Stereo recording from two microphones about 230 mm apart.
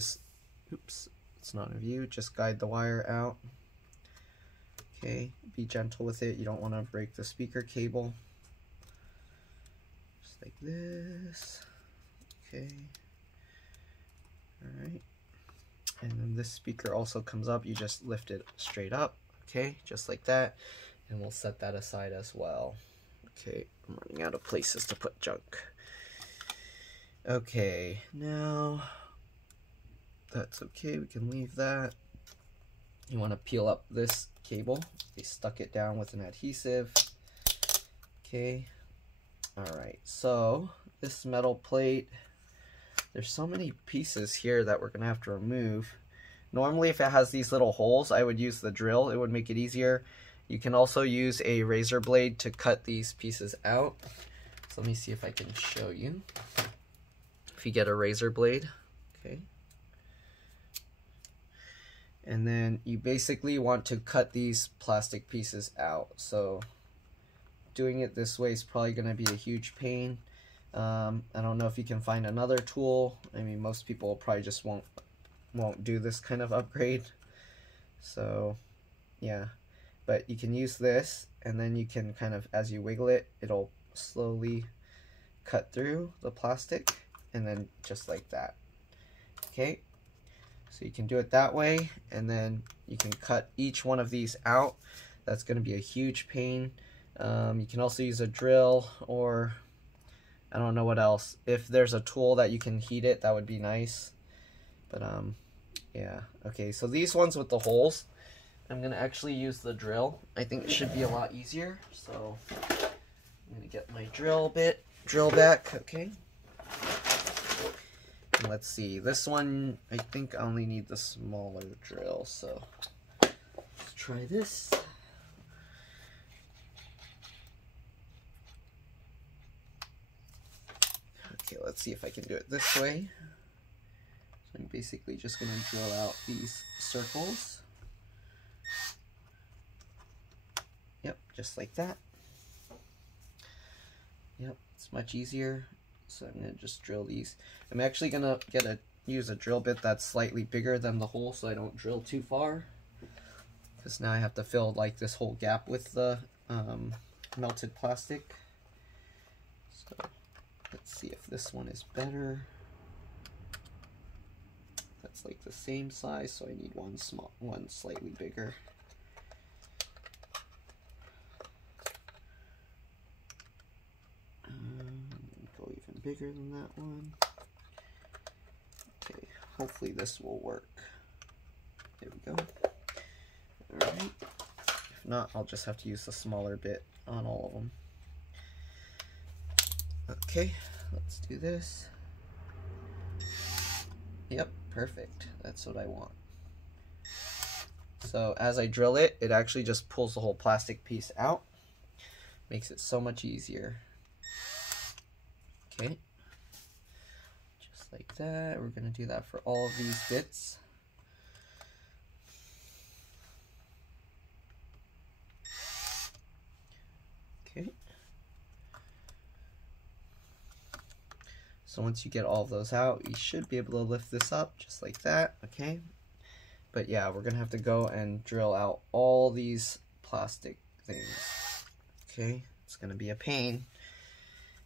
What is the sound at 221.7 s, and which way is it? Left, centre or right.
Speech, centre.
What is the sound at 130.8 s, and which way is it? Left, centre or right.
Coin, centre.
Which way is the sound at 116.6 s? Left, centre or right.
Centre.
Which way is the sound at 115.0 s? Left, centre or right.
Centre.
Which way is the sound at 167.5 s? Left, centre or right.
Centre.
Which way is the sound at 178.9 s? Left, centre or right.
Centre.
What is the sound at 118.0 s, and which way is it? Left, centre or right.
Speech, centre.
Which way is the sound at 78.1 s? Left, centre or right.
Centre.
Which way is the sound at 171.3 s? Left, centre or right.
Centre.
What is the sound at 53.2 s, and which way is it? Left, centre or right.
Speech, right.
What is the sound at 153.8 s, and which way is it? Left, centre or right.
Speech, centre.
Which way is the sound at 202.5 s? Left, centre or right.
Right.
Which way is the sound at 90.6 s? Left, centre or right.
Right.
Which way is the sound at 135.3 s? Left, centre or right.
Right.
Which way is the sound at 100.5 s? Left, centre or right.
Centre.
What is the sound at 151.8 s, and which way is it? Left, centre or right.
Speech, right.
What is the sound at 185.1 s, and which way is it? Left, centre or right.
Speech, centre.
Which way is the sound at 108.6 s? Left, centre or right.
Centre.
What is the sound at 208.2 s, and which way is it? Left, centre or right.
Speech, right.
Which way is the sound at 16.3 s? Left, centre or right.
Centre.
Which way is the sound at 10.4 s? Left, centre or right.
Centre.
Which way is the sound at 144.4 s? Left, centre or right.
Right.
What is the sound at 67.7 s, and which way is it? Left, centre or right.
Speech, right.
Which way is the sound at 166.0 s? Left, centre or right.
Centre.